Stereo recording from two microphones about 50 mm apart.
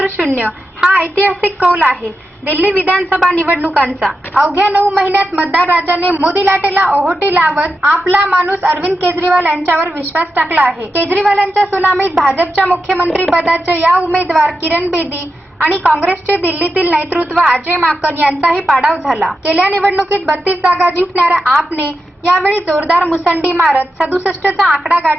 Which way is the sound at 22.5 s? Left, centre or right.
Right.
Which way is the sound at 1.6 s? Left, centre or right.
Right.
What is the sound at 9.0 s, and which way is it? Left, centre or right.
A woman's voice, right.